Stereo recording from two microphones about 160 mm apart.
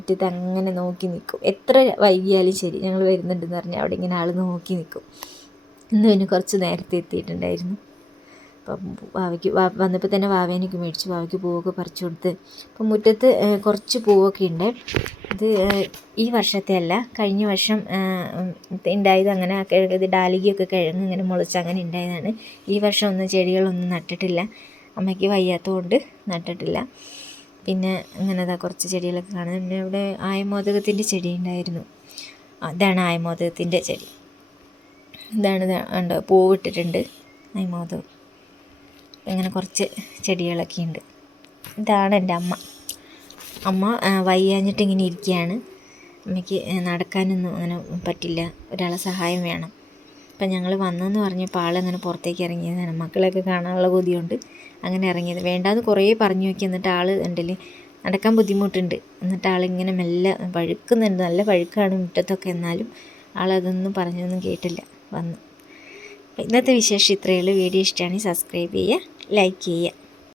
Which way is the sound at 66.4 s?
Centre (ahead or behind).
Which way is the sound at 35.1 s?
10° right (ahead or behind).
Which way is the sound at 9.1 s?
20° right (ahead or behind).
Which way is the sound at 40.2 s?
10° right (ahead or behind).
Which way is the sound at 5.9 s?
20° right (ahead or behind).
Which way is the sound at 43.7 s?
10° right (ahead or behind).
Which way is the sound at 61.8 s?
60° left (ahead or behind).